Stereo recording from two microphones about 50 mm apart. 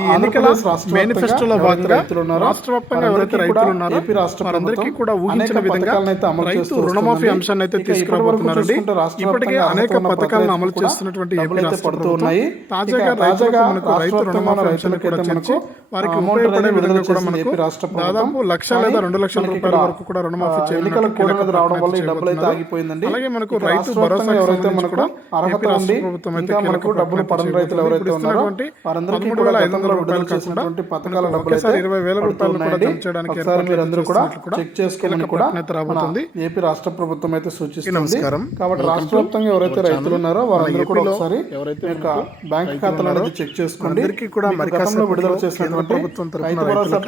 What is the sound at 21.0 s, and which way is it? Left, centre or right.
Speech, left.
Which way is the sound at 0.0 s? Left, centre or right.
Left.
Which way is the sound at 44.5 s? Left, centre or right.
Left.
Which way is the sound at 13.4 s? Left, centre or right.
Right.